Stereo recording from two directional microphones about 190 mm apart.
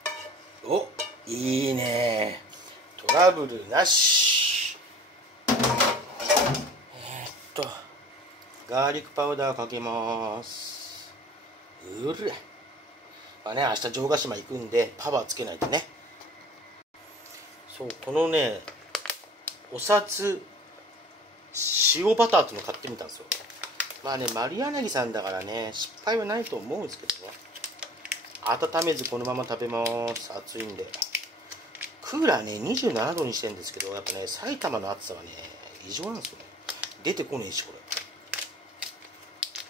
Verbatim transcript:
お、いいね。トラブルなし。えー、っとガーリックパウダーかけます。うるまあね、明日城ヶ島行くんでパワーつけないとね。そう、このねお札塩バターっていうの買ってみたんですよ。まあね、丸柳さんだからね失敗はないと思うんですけどね。温めずこのまま食べます。暑いんで。クーラーねにじゅうななどにしてるんですけど、やっぱね埼玉の暑さがね異常なんですよね。出てこねえしこれ。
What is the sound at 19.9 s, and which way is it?
Speech, 15° right (ahead or behind).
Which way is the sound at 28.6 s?
15° right (ahead or behind).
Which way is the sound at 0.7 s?
30° right (ahead or behind).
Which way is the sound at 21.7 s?
10° right (ahead or behind).